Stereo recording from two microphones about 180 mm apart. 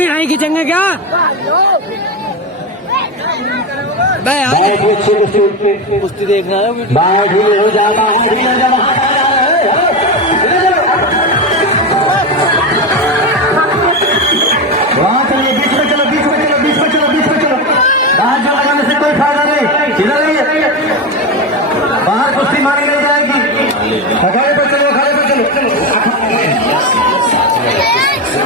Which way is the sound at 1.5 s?
70° right (ahead or behind).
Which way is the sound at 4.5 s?
40° left (ahead or behind).